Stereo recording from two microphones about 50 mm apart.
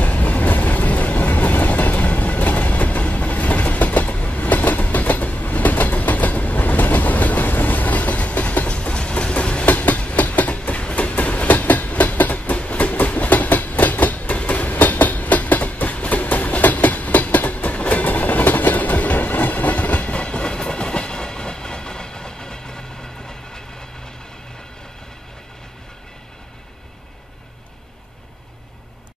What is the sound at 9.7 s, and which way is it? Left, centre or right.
Train, left.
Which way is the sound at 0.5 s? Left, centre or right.
Left.